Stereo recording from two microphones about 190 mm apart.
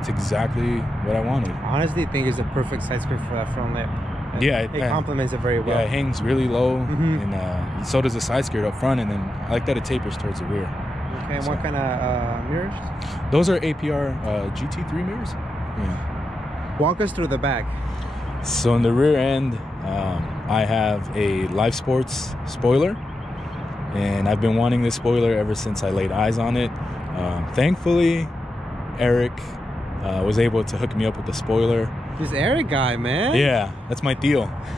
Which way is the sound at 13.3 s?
Centre (ahead or behind).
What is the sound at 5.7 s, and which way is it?
Speech, centre (ahead or behind).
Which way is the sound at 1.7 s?
25° right (ahead or behind).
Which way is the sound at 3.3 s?
25° right (ahead or behind).